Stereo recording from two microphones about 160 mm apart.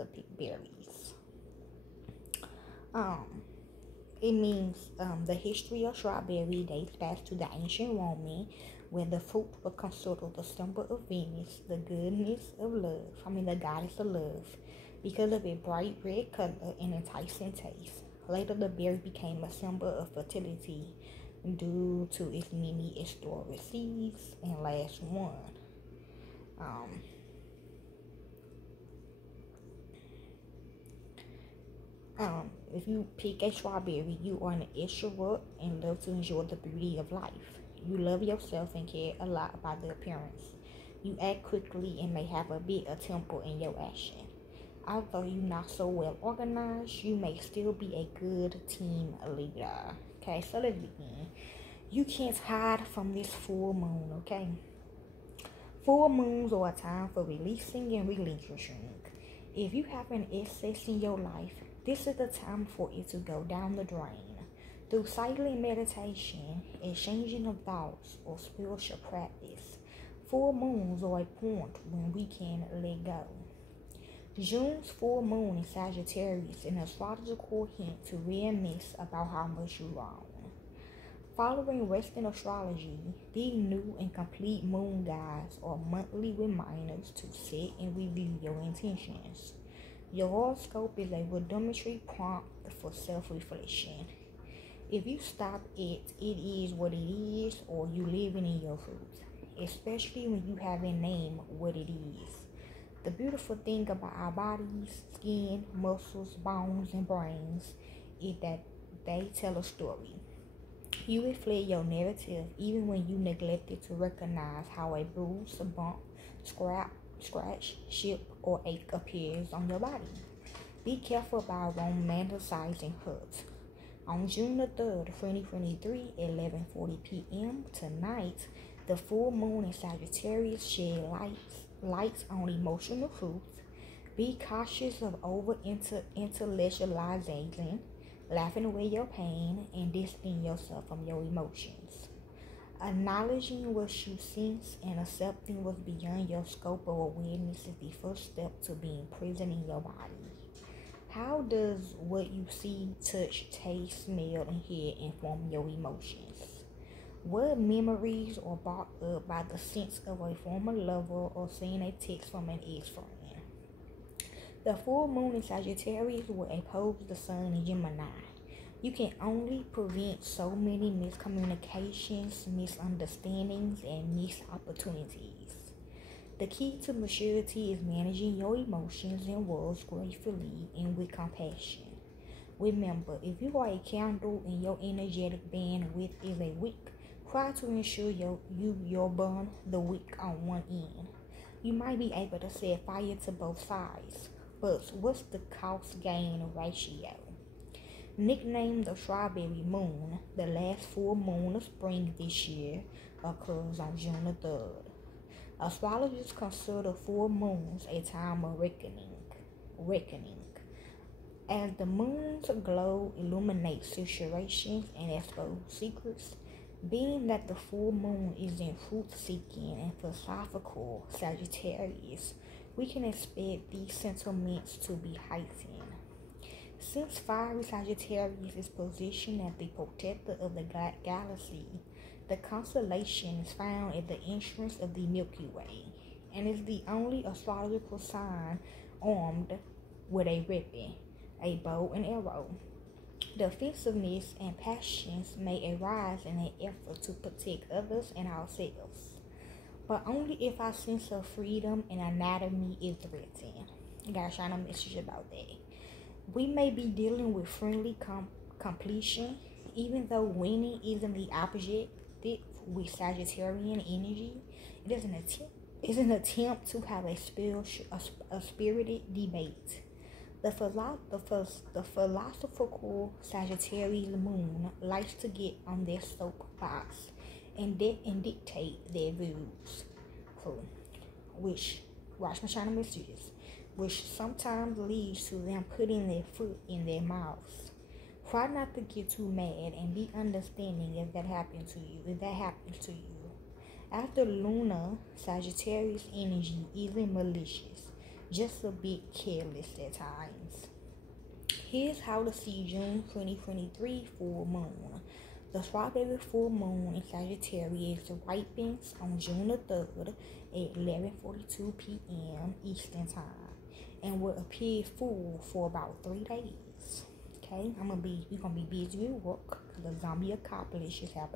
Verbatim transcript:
the pink berries. Um, it means um, the history of strawberry dates back to the ancient Roman, where the fruit was considered the symbol of Venus, the goodness of love, I mean the goddess of love, because of its bright red color and enticing taste. Later, the berry became a symbol of fertility due to its many explorer seeds. And last one, um, um, if you pick a strawberry, you are an extrovert and love to enjoy the beauty of life. You love yourself and care a lot about the appearance. You act quickly and may have a bit of temper in your action. Although you're not so well organized, you may still be a good team leader. Okay, so let's begin. You can't hide from this full moon, okay? Full moons are a time for releasing and relinquishing. If you have an excess in your life, this is the time for it to go down the drain. Through silent meditation, exchanging of thoughts, or spiritual practice, full moons are a point when we can let go. June's full moon in Sagittarius, an astrological hint to reminisce about how much you wrong. Following Western astrology, these new and complete moon guides are monthly reminders to set and review your intentions. Your horoscope is a rudimentary prompt for self-reflection. If you stop it, it is what it is, or you living in your fruit, especially when you haven't named what it is. The beautiful thing about our bodies, skin, muscles, bones, and brains is that they tell a story. You reflect your narrative even when you neglected to recognize how a bruise, a bump, scrap, scratch, chip, or ache appears on your body. Be careful about romanticizing hurt. On June the third, twenty twenty-three, at eleven forty p m tonight, the full moon in Sagittarius shed lights, lights on emotional truth. Be cautious of over-intellectualizing, laughing away your pain, and distancing yourself from your emotions. Acknowledging what you sense and accepting what's beyond your scope of awareness is the first step to being present in your body. How does what you see, touch, taste, smell, and hear inform your emotions? What memories are brought up by the sense of a former lover or seeing a text from an ex-friend? The full moon in Sagittarius will oppose the sun in Gemini. You can only prevent so many miscommunications, misunderstandings, and missed opportunities. The key to maturity is managing your emotions and words gracefully and with compassion. Remember, if you are a candle and your energetic bandwidth is a wick, try to ensure your, you your burn the wick on one end. You might be able to set fire to both sides, but what's the cost-gain ratio? Nicknamed the Strawberry Moon, the last full moon of spring this year occurs on June the third. Astrologers consider full moons a time of reckoning. reckoning. As the moon's glow illuminates situations and exposes secrets, being that the full moon is in truth-seeking and philosophical Sagittarius, we can expect these sentiments to be heightened. Since fiery Sagittarius is positioned as the protector of the galaxy, the constellation is found at the entrance of the Milky Way, and is the only astrological sign armed with a weapon, a bow and arrow. Defensiveness and passions may arise in an effort to protect others and ourselves, but only if our sense of freedom and anatomy is threatened. I gotta shine a message about that. We may be dealing with friendly com- completion, even though winning isn't the object with Sagittarian energy. It is an attempt, is an attempt to have a, spir- a, a spirited debate. The, philo- the, ph- the philosophical Sagittarius moon likes to get on their soapbox and, di- and dictate their views, so, which, watch my China messages, which sometimes leads to them putting their foot in their mouths. Try not to get too mad and be understanding if that happens to you, if that happens to you. After Luna, Sagittarius energy isn't malicious, just a bit careless at times. Here's how to see June twenty twenty-three full moon. The strawberry full moon in Sagittarius ripens on June the third at eleven forty-two p.m. Eastern Time and will appear full for about three days. Okay, I'm gonna be we're gonna be busy with work because the zombie apocalypse is happening.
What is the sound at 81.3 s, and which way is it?
Speech, 20° left (ahead or behind).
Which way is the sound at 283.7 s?
30° left (ahead or behind).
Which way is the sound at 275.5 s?
25° left (ahead or behind).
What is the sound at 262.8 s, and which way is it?
A woman's voice, 25° left (ahead or behind).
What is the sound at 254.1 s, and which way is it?
A woman's voice, 25° left (ahead or behind).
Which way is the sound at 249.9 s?
25° left (ahead or behind).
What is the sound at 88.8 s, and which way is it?
Speech, 20° left (ahead or behind).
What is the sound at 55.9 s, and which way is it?
A woman's voice, 20° left (ahead or behind).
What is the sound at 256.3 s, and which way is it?
A woman's voice, 25° left (ahead or behind).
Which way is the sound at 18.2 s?
20° left (ahead or behind).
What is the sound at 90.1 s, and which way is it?
Speech, 20° left (ahead or behind).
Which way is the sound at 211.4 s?
25° left (ahead or behind).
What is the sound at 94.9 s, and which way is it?
A woman's voice, 20° left (ahead or behind).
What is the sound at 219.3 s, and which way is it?
Speech, 25° left (ahead or behind).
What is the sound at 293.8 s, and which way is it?
A woman's voice, 30° left (ahead or behind).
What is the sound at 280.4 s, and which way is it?
A woman's voice, 25° left (ahead or behind).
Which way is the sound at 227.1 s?
25° left (ahead or behind).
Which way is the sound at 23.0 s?
20° left (ahead or behind).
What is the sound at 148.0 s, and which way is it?
A woman's voice, 30° left (ahead or behind).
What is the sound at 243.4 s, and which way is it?
A woman's voice, 25° left (ahead or behind).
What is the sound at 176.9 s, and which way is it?
Speech, 25° left (ahead or behind).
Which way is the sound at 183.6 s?
25° left (ahead or behind).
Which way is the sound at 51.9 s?
15° left (ahead or behind).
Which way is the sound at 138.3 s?
20° left (ahead or behind).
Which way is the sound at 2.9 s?
20° left (ahead or behind).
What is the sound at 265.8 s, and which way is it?
A woman's voice, 25° left (ahead or behind).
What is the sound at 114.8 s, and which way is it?
A woman's voice, 20° left (ahead or behind).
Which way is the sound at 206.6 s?
30° left (ahead or behind).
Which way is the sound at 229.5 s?
25° left (ahead or behind).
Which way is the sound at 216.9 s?
25° left (ahead or behind).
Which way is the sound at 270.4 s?
25° left (ahead or behind).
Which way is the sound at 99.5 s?
20° left (ahead or behind).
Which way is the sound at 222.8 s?
25° left (ahead or behind).